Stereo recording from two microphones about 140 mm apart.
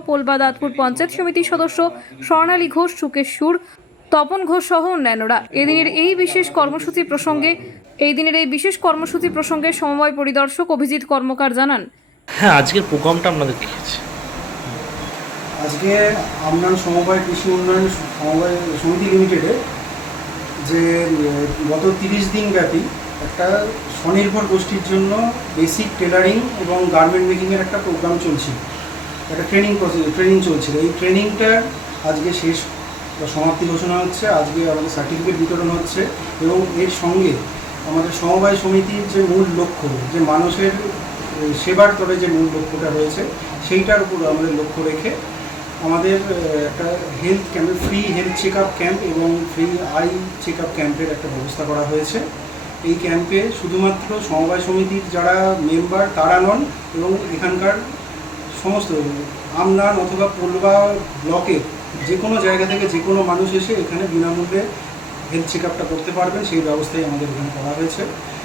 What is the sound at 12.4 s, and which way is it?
Speech, centre (ahead or behind).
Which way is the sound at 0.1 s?
25° left (ahead or behind).